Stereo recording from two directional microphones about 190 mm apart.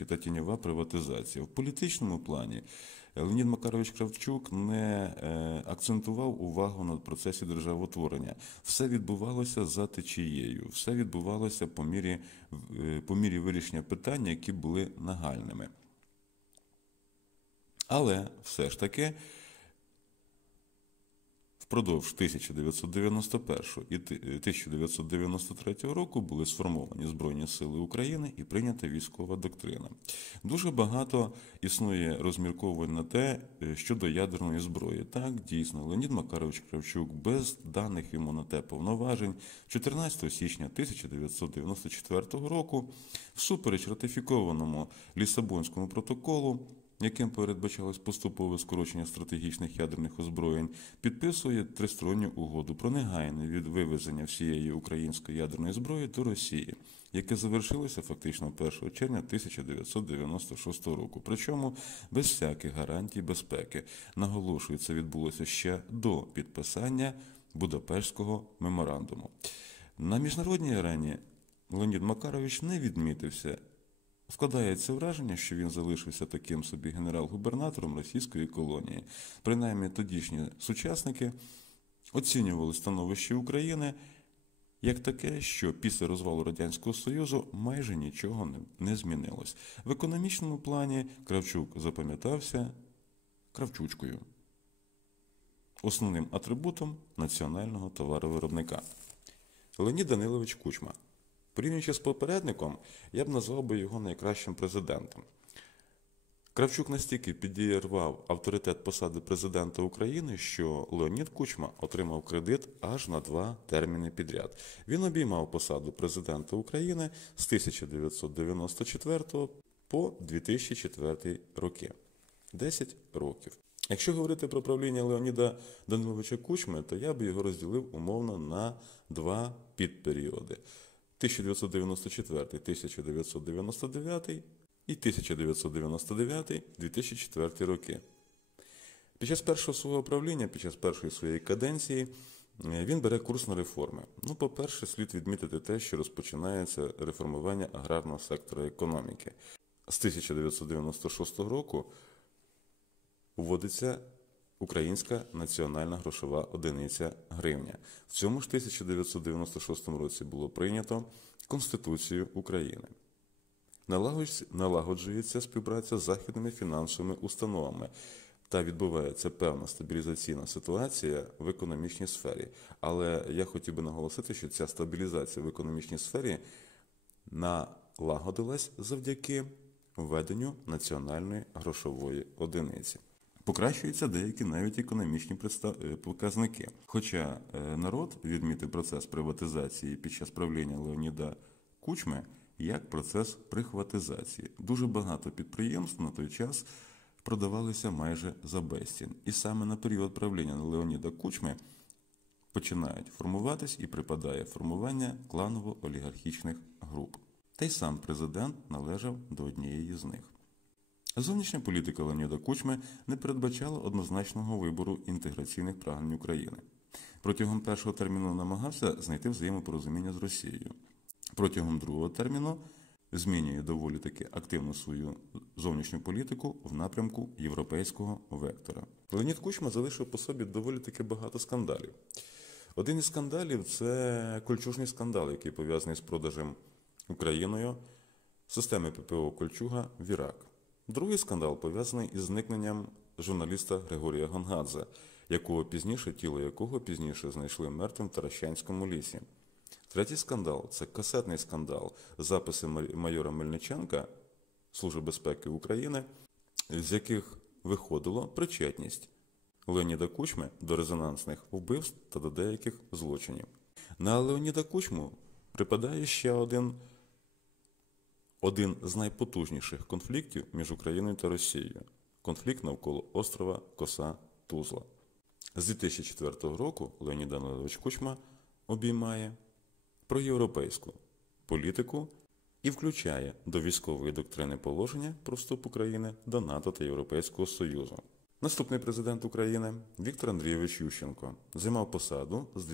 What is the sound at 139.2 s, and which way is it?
Speech, 25° left (ahead or behind).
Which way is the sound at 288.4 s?
15° left (ahead or behind).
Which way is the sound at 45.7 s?
25° left (ahead or behind).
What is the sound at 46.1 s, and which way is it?
Speech, 35° left (ahead or behind).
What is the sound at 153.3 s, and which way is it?
Speech, 25° left (ahead or behind).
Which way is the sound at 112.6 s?
35° left (ahead or behind).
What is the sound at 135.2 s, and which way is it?
Speech, 30° left (ahead or behind).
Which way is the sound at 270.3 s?
30° left (ahead or behind).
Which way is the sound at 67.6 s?
35° left (ahead or behind).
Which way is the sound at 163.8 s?
20° left (ahead or behind).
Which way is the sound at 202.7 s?
20° left (ahead or behind).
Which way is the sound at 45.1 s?
35° left (ahead or behind).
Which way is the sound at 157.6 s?
25° left (ahead or behind).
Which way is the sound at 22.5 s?
35° left (ahead or behind).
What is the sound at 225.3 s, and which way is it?
Speech, 20° left (ahead or behind).